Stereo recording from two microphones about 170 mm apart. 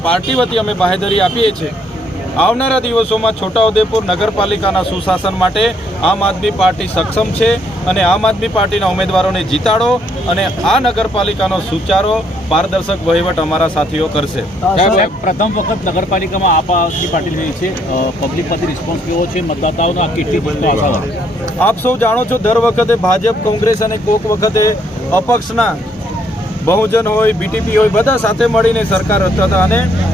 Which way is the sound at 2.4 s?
5° left (ahead or behind).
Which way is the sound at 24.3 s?
20° left (ahead or behind).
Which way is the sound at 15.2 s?
50° left (ahead or behind).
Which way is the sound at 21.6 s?
10° left (ahead or behind).